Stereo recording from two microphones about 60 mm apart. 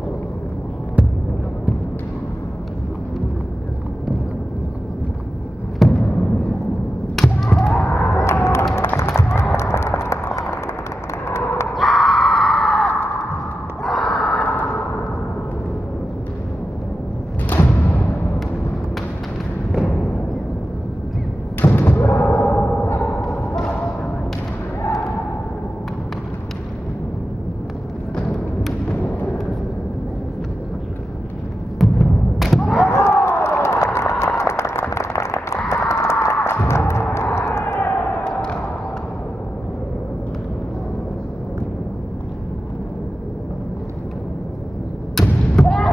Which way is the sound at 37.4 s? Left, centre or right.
Left.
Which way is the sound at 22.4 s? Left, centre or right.
Centre.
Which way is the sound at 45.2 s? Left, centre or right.
Centre.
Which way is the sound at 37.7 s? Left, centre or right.
Left.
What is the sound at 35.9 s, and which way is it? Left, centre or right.
Music, left.